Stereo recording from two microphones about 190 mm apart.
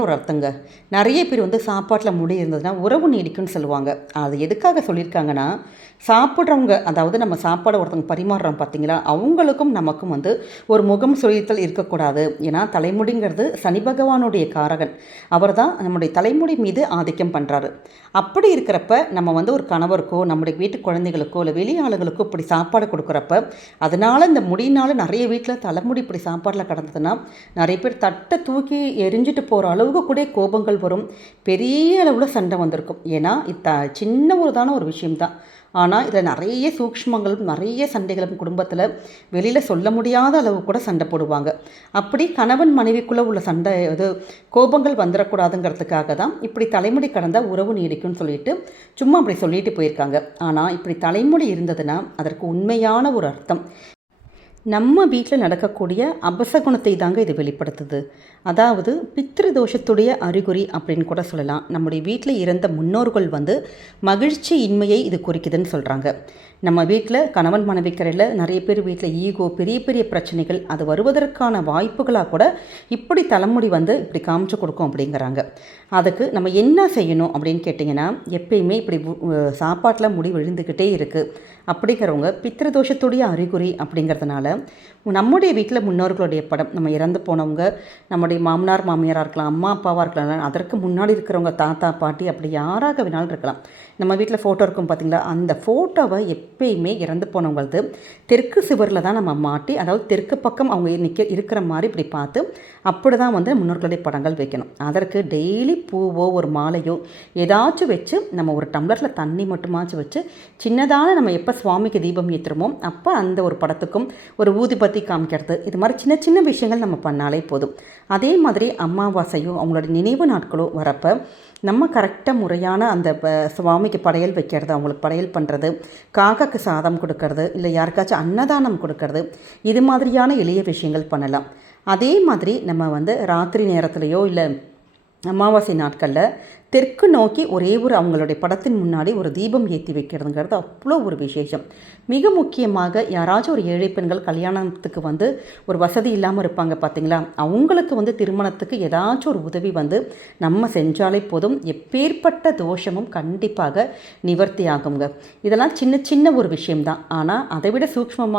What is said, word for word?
ஒரு அர்த்தங்க. நிறைய பேர் வந்து சாப்பாட்டில் முடி இருந்ததுன்னா உறவு நீடிக்கும்னு சொல்லுவாங்க. அது எதுக்காக சொல்லியிருக்காங்கன்னா, சாப்பிட்றவங்க, அதாவது நம்ம சாப்பாடு ஒருத்தவங்க பரிமாறுறோம் பார்த்தீங்களா, அவங்களுக்கும் நமக்கும் வந்து ஒரு முகம் சுழித்தல் இருக்கக்கூடாது. ஏன்னா தலைமுடிங்கிறது சனி பகவானுடைய காரகன். அவர் தான் நம்முடைய தலைமுடி மீது ஆதிக்கம் பண்ணுறாரு. அப்படி இருக்கிறப்ப நம்ம வந்து ஒரு கணவருக்கோ நம்முடைய வீட்டு குழந்தைகளுக்கோ இல்லை வெளியாளுகளுக்கோ இப்படி சாப்பாடு கொடுக்குறப்ப, அதனால் இந்த முடியினால் நிறைய வீட்டில் தலைமுடி இப்படி சாப்பாடில் கடந்ததுன்னா நிறைய பேர் தட்டை தூக்கி எரிஞ்சிட்டு போகிற அளவுக்கு கூட கோபங்கள் வரும். பெரிய அளவில் சண்டை வந்திருக்கும். ஏன்னா இது சின்ன ஒரு தான ஒரு விஷயம்தான். ஆனால் இதில் நிறைய சூக்ஷ்மங்களும் நிறைய சண்டைகளும் குடும்பத்தில் வெளியில் சொல்ல முடியாத அளவு கூட சண்டை போடுவாங்க. அப்படி கணவன் மனைவிக்குள்ளே உள்ள சண்டை இது கோபங்கள் வந்துடக்கூடாதுங்கிறதுக்காக தான் இப்படி தலைமுடி கடந்தால் உறவு நீடிக்கும்னு சொல்லிட்டு சும்மா அப்படி சொல்லிட்டு போயிருக்காங்க. ஆனால் இப்படி தலைமுடி இருந்ததுன்னா அதற்கு உண்மையான ஒரு அர்த்தம் நம்ம வீட்டில் நடக்கக்கூடிய அபசகுணத்தை தாங்க இது வெளிப்படுத்துது. அதாவது பித்ரு தோஷத்துடைய அறிகுறி அப்படின்னு கூட சொல்லலாம். நம்முடைய வீட்டில் இறந்த முன்னோர்கள் வந்து மகிழ்ச்சி இன்மையை இது குறிக்குதுன்னு சொல்கிறாங்க. நம்ம வீட்டில் கணவன் மனைவிக்கரையில் நிறைய பேர் வீட்டில் ஈகோ, பெரிய பெரிய பிரச்சனைகள் அது வருவதற்கான வாய்ப்புகளாக கூட இப்படி தலைமுடி வந்து இப்படி காமிச்சு கொடுக்கும் அப்படிங்கிறாங்க. அதுக்கு நம்ம என்ன செய்யணும் அப்படின்னு கேட்டிங்கன்னா, எப்பயுமே இப்படி சாப்பாட்டில் முடி விழுந்துக்கிட்டே இருக்குது அப்படிங்கிறவங்க பித்ருதோஷத்துடைய அறிகுறி அப்படிங்கிறதுனால நம்முடைய வீட்டில் முன்னோர்களுடைய படம், நம்ம இறந்து போனவங்க, நம்முடைய மாமனார் மாமியாராக இருக்கலாம், அம்மா அப்பாவாக இருக்கலாம், அதற்கு முன்னாடி இருக்கிறவங்க தாத்தா பாட்டி அப்படி யாராக வேணாலும் இருக்கலாம். நம்ம வீட்டில் ஃபோட்டோ இருக்கும் பார்த்திங்களா, அந்த ஃபோட்டோவை எப்பயுமே இறந்து போனவங்களது தெற்கு சுவரில் தான் நம்ம மாட்டி, அதாவது தெற்கு பக்கம் அவங்க நிற்க இருக்கிற மாதிரி இப்படி பார்த்து அப்படி தான் வந்து முன்னோர்களுடைய படங்கள் வைக்கணும். அதற்கு டெய்லி பூவோ ஒரு மாலையோ ஏதாச்சும் வச்சு நம்ம ஒரு டம்ளரில் தண்ணி மட்டுமாச்சும் வச்சு சின்னதான நம்ம எப்போ சுவாமிக்கு தீபம் ஏற்றுறோமோ அப்போ அந்த ஒரு படத்துக்கும் ஒரு ஊதுபத்தி காமிக்கிறது, இது மாதிரி சின்ன சின்ன விஷயங்கள் நம்ம பண்ணாலே போதும். அதே மாதிரி அமாவாசையோ அவங்களோட நினைவு நாட்களோ வரப்போ நம்ம கரெக்டாக முறையான அந்த சுவாமிக்கு படையல் வைக்கிறது, அவங்களுக்கு படையல் பண்ணுறது, காக்காக்கு சாதம் கொடுக்கறது, இல்லை யாருக்காச்சும் அன்னதானம் கொடுக்கறது, இது மாதிரியான எளிய விஷயங்கள் பண்ணலாம். அதே மாதிரி நம்ம வந்து ராத்திரி நேரத்துலையோ இல்லை அமாவாசை நாட்களில் தெற்கு நோக்கி ஒரே ஒரு அவங்களுடைய படத்தின் முன்னாடி ஒரு தீபம் ஏற்றி வைக்கிறதுங்கிறது அவ்வளோ ஒரு விசேஷம். மிக முக்கியமாக யாராச்சும் ஒரு ஏழை பெண்கள் கல்யாணத்துக்கு வந்து ஒரு வசதி இல்லாமல் இருப்பாங்க பார்த்திங்களா, அவங்களுக்கு வந்து திருமணத்துக்கு ஏதாச்சும் ஒரு உதவி வந்து நம்ம செஞ்சாலே போதும், எப்பேற்பட்ட தோஷமும் கண்டிப்பாக நிவர்த்தி ஆகுங்க. இதெல்லாம் சின்ன சின்ன ஒரு விஷயம்தான். ஆனால் அதை விட சூக்ஷ்மமாக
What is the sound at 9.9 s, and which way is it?
Speech, 25° left (ahead or behind).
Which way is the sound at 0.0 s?
Centre (ahead or behind).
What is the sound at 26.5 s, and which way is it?
A woman's voice, 5° left (ahead or behind).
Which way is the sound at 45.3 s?
5° left (ahead or behind).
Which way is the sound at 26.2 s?
25° left (ahead or behind).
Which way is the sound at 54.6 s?
5° right (ahead or behind).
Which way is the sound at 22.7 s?
5° left (ahead or behind).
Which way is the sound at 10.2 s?
10° left (ahead or behind).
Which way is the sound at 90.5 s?
10° right (ahead or behind).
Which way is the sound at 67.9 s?
10° right (ahead or behind).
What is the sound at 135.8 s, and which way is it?
Speech, 15° right (ahead or behind).